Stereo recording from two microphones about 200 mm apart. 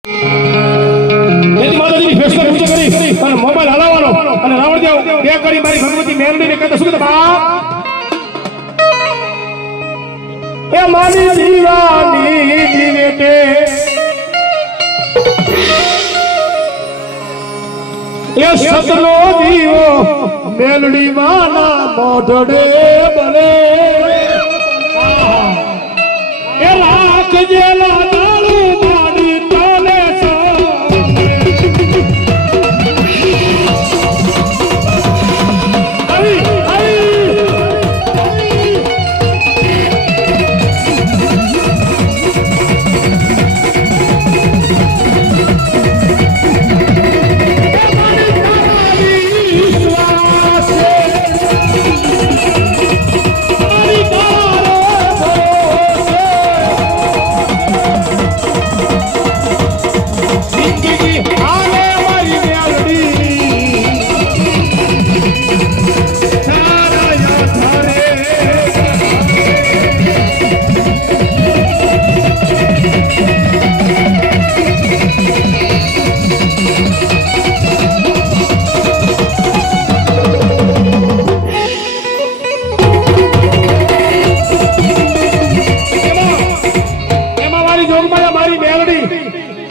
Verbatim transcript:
તેથી માતાજીની ફેસને પૂજા કરી અને મોબાઈલ હલાવવાનો અને રાવણદેવ બે કરી મારી ભગવતી મેરડીને કહેતા શું કહેતા બાપ એ મારી દીવાની દીવે કે એ સતનો દીવો મેલડી માના મોઢડે બને એ રાખજે લાડાળું માડી તને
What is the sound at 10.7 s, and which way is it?
A man's voice, 15° right (ahead or behind).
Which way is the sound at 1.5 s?
20° right (ahead or behind).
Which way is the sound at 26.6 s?
40° right (ahead or behind).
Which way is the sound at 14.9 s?
10° right (ahead or behind).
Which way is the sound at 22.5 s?
25° right (ahead or behind).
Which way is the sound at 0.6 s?
45° right (ahead or behind).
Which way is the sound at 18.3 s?
5° right (ahead or behind).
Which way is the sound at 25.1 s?
35° right (ahead or behind).